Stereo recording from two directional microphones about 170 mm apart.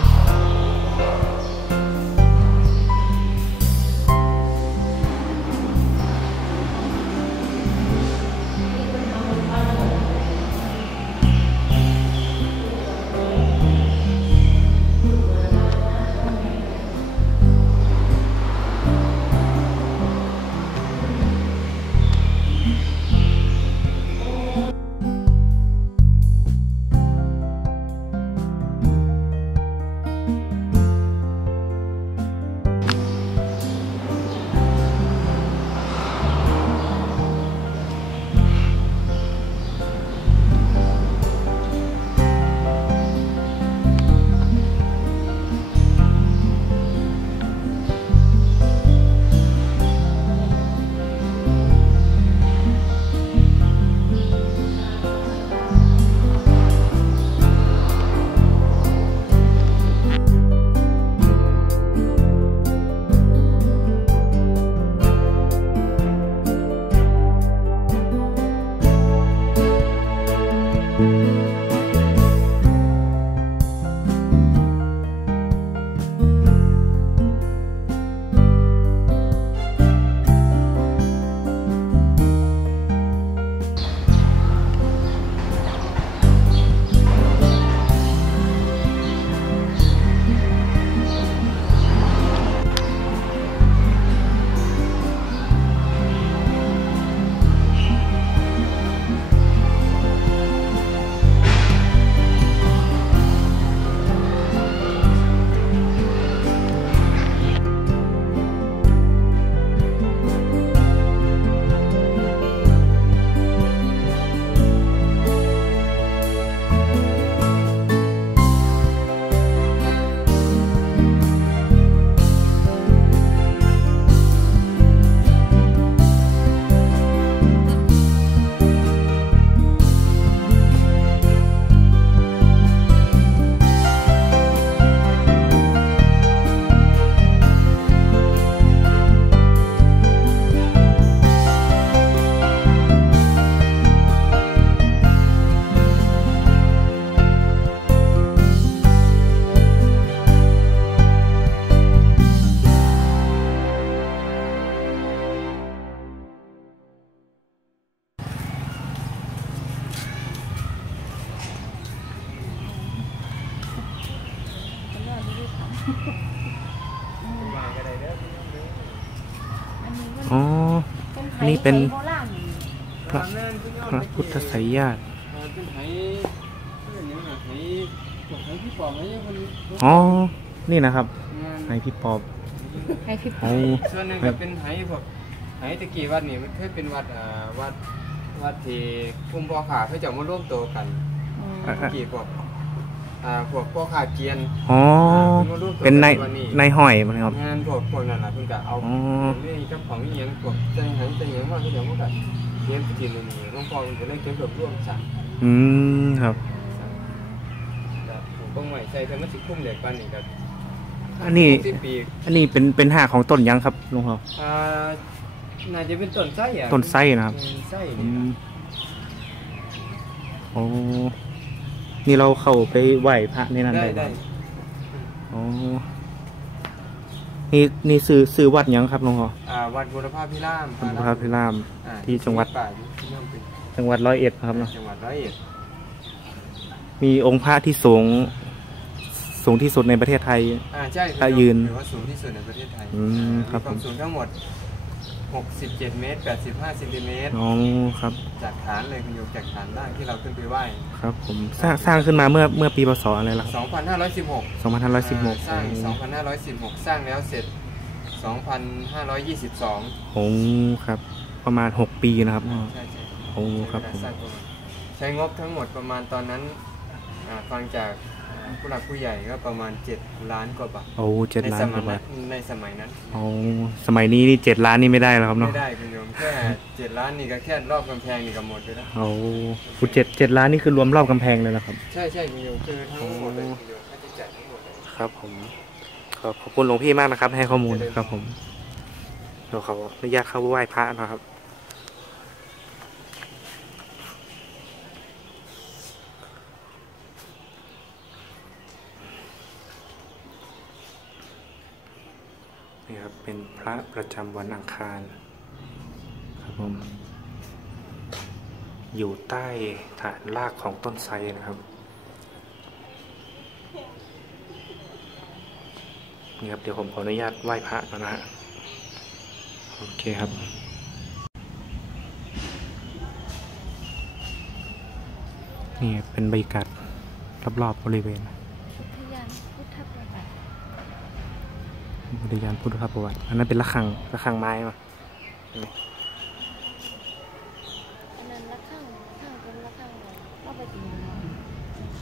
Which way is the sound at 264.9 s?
10° right (ahead or behind).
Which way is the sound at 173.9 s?
5° right (ahead or behind).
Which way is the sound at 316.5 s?
10° right (ahead or behind).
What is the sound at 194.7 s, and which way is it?
A man's voice, 15° right (ahead or behind).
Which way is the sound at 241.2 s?
15° right (ahead or behind).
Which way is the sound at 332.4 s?
20° right (ahead or behind).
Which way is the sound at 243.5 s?
15° right (ahead or behind).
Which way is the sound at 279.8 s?
10° left (ahead or behind).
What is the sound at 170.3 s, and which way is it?
Music, 5° left (ahead or behind).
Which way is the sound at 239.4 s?
15° right (ahead or behind).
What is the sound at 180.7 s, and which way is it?
Speech, 20° right (ahead or behind).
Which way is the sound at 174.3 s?
10° right (ahead or behind).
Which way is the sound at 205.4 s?
10° right (ahead or behind).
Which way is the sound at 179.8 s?
10° right (ahead or behind).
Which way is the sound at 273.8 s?
10° right (ahead or behind).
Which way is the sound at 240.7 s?
5° right (ahead or behind).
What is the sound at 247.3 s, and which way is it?
A man's voice, 10° right (ahead or behind).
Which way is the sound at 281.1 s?
20° right (ahead or behind).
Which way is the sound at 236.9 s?
Centre (ahead or behind).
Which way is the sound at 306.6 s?
10° right (ahead or behind).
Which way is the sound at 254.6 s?
15° right (ahead or behind).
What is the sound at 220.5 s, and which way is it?
Speech, 15° right (ahead or behind).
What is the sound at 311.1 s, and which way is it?
Speech, 20° right (ahead or behind).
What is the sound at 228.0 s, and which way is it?
Speech, 20° right (ahead or behind).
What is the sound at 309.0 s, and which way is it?
Speech, 5° right (ahead or behind).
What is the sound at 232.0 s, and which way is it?
Speech, 5° right (ahead or behind).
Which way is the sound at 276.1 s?
15° right (ahead or behind).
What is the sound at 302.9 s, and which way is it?
Speech, 10° right (ahead or behind).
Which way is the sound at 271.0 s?
20° right (ahead or behind).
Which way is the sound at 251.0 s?
10° right (ahead or behind).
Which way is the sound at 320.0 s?
5° right (ahead or behind).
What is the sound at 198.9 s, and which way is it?
A man's voice, 10° right (ahead or behind).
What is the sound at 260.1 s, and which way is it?
A man's voice, 15° right (ahead or behind).